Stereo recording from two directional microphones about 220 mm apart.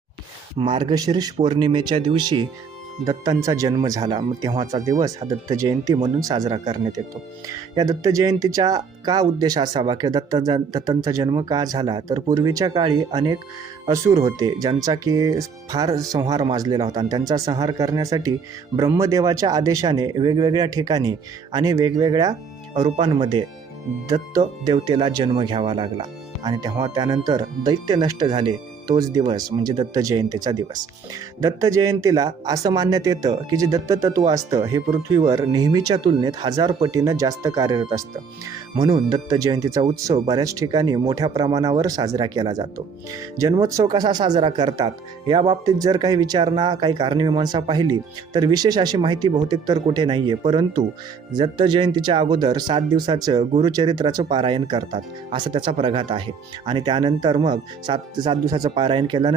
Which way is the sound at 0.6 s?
20° right (ahead or behind).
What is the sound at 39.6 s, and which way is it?
Speech, 20° right (ahead or behind).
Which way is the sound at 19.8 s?
20° right (ahead or behind).